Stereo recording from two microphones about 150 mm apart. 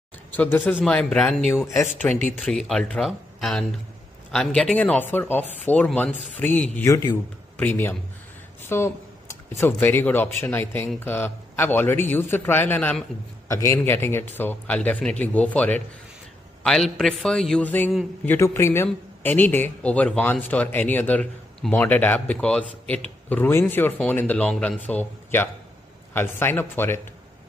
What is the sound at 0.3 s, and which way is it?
Speech, 10° left (ahead or behind).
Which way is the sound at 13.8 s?
15° left (ahead or behind).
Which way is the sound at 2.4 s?
5° left (ahead or behind).